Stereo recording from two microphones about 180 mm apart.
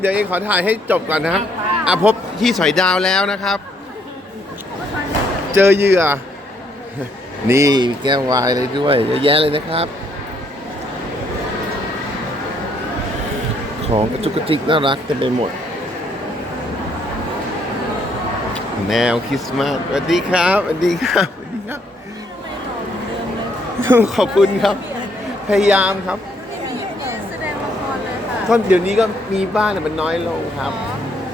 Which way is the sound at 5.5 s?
15° right (ahead or behind).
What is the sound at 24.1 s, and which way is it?
Speech, centre (ahead or behind).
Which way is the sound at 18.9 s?
5° right (ahead or behind).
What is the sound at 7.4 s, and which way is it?
Speech, 15° right (ahead or behind).